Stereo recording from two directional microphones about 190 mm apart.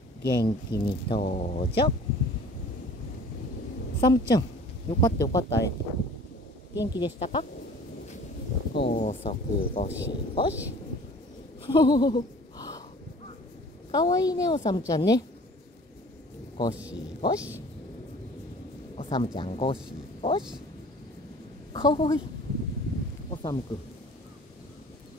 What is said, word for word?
元気に登場。サムちゃん、よかったよかった、会えて。元気でしたか？高速ゴシゴシ。かわいいね、おさむちゃんね。ゴシゴシ。おさむちゃん、ゴシゴシ。かわいい。おさむくん。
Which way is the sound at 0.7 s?
55° left (ahead or behind).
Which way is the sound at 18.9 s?
30° left (ahead or behind).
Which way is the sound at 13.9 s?
20° left (ahead or behind).